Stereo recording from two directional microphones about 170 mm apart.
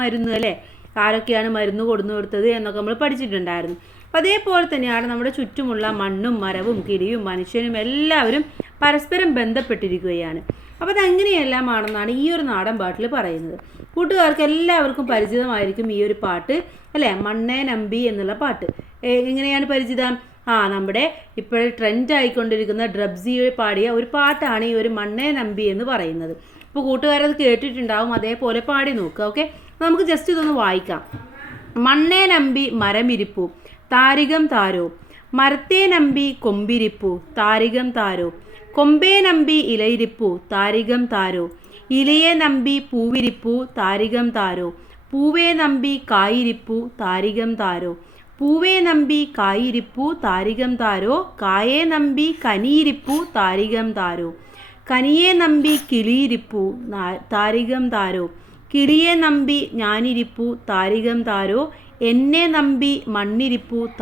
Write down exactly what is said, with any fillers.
മരുന്ന് അല്ലേ, ആരൊക്കെയാണ് മരുന്ന് കൊടുന്നു കൊടുത്തത് എന്നൊക്കെ നമ്മൾ പഠിച്ചിട്ടുണ്ടായിരുന്നു. അപ്പം അതേപോലെ തന്നെയാണ് നമ്മുടെ ചുറ്റുമുള്ള മണ്ണും മരവും കിളിയും മനുഷ്യനും എല്ലാവരും പരസ്പരം ബന്ധപ്പെട്ടിരിക്കുകയാണ്. അപ്പോൾ അതങ്ങനെയെല്ലാമാണെന്നാണ് ഈ ഒരു നാടൻ പാട്ടിൽ പറയുന്നത്. കൂട്ടുകാർക്ക് എല്ലാവർക്കും പരിചിതമായിരിക്കും ഈ ഒരു പാട്ട് അല്ലേ, മണ്ണേ നമ്പി എന്നുള്ള പാട്ട്. എങ്ങനെയാണ് പരിചിതം? ആ നമ്മുടെ ഇപ്പോൾ ട്രെൻഡ് ആയിക്കൊണ്ടിരിക്കുന്ന ഡ്രബ്സി പാടിയ ഒരു പാട്ടാണ് ഈ ഒരു മണ്ണേ നമ്പി എന്ന് പറയുന്നത്. അപ്പോൾ കൂട്ടുകാരത് കേട്ടിട്ടുണ്ടാവും, അതേപോലെ പാടി നോക്കുക. ഓക്കെ, നമുക്ക് ജസ്റ്റ് ഇതൊന്ന് വായിക്കാം. മണ്ണേ നമ്പി മരമിരിപ്പു താരികം താരോ, മരത്തേ നമ്പി കൊമ്പിരിപ്പു താരികം താരോ, കൊമ്പേ നമ്പി ഇലയിരിപ്പു താരികം താരോ, ഇലയെ നമ്പി പൂവിരിപ്പു താരികം താരോ, പൂവേ നമ്പി കായിരിപ്പു താരികം താരോ, പൂവേ നമ്പി കായിരിപ്പു താരികം താരോ, കായേ നമ്പി കനിയിരിപ്പു താരികം താരോ, കനിയെ നമ്പി കിളിയിരിപ്പു താരികം താരോ, കിളിയെ നമ്പി ഞാനിരിപ്പു താരികം താരോ, എന്നെ നമ്പി മണ്ണിരിപ്പു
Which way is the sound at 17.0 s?
5° left (ahead or behind).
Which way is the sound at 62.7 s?
5° left (ahead or behind).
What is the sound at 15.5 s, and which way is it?
A woman's voice, 55° left (ahead or behind).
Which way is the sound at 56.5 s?
5° left (ahead or behind).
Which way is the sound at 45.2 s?
15° left (ahead or behind).